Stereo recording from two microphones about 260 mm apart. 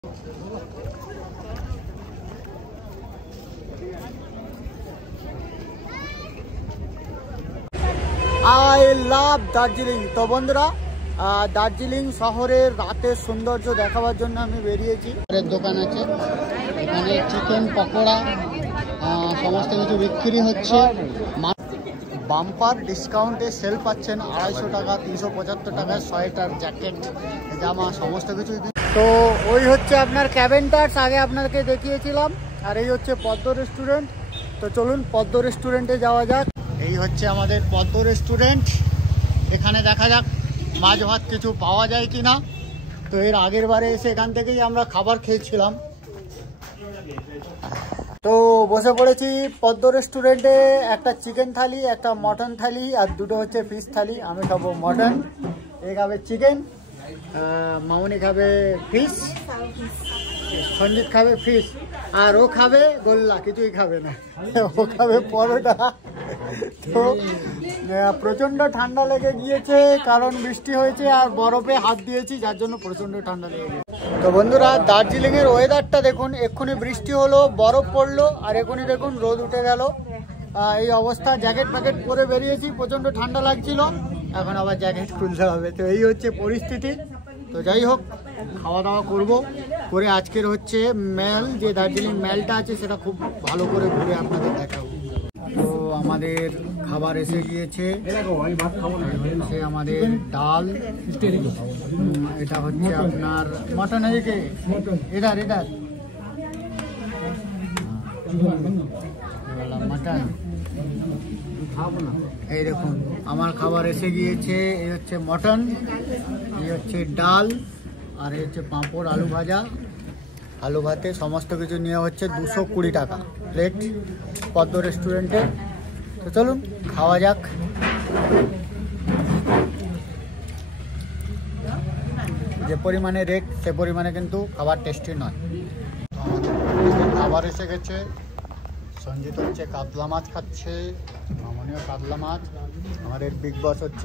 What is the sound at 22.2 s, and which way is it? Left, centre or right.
Speech, centre.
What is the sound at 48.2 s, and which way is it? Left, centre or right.
Speech, centre.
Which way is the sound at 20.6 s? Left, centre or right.
Centre.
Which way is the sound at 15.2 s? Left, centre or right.
Centre.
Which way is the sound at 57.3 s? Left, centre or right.
Left.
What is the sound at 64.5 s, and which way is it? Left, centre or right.
Speech, centre.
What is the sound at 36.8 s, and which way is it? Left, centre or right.
Speech, centre.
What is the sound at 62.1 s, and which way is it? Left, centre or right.
A man's voice, left.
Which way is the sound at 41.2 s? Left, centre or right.
Right.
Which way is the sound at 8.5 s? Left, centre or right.
Centre.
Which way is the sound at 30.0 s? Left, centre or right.
Centre.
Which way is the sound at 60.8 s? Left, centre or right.
Left.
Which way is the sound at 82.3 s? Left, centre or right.
Centre.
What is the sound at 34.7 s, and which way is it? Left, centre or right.
Speech, centre.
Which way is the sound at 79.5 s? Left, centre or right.
Centre.